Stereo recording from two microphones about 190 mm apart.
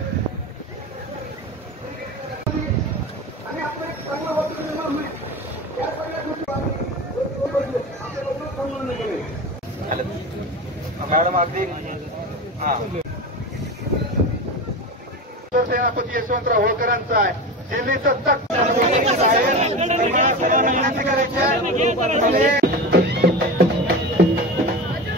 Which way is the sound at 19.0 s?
35° right (ahead or behind).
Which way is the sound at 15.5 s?
50° right (ahead or behind).